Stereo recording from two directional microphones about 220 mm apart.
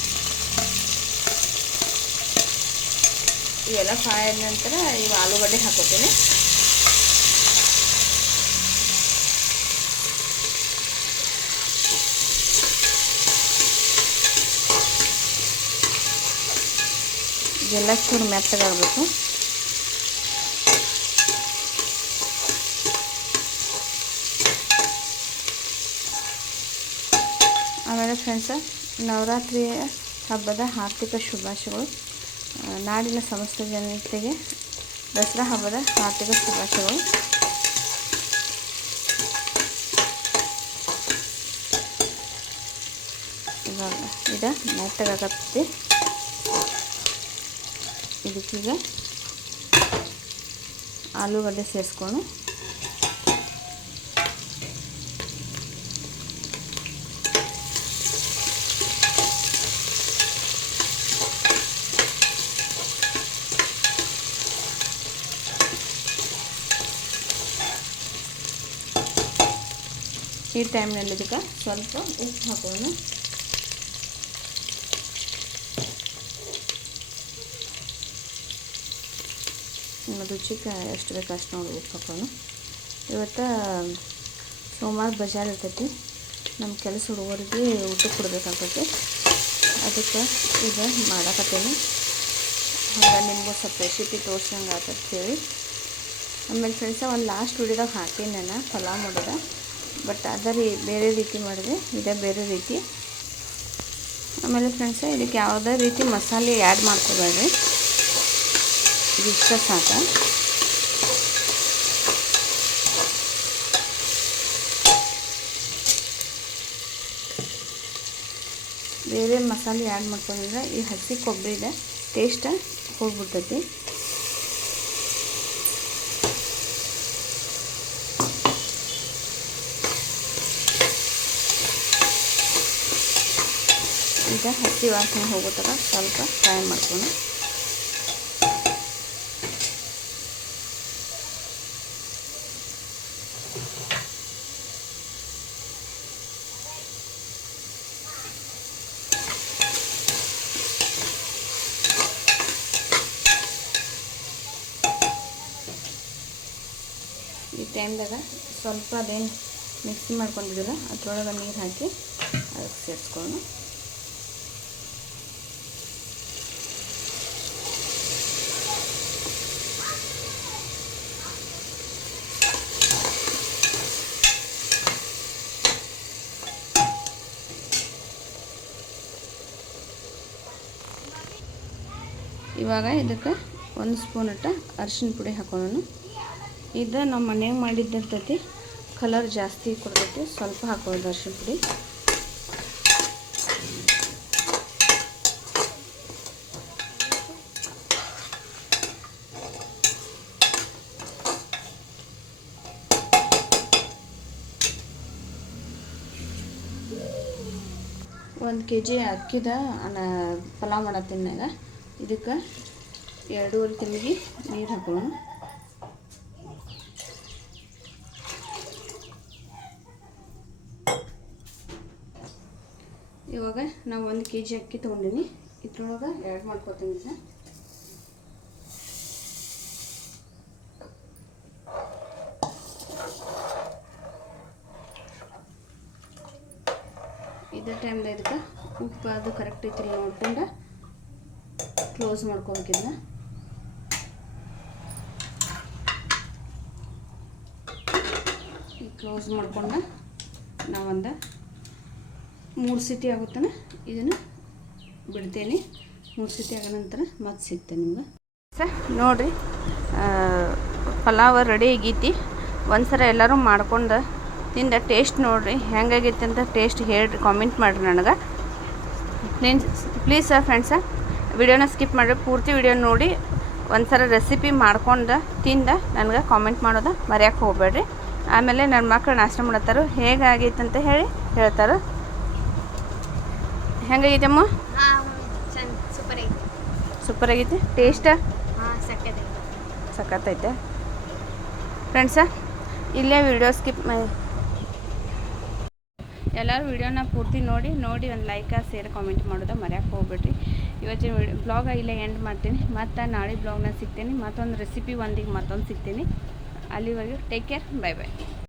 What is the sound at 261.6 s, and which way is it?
Speech, 20° right (ahead or behind).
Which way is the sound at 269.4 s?
Centre (ahead or behind).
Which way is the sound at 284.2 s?
Centre (ahead or behind).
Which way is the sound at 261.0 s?
Centre (ahead or behind).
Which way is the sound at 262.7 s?
Centre (ahead or behind).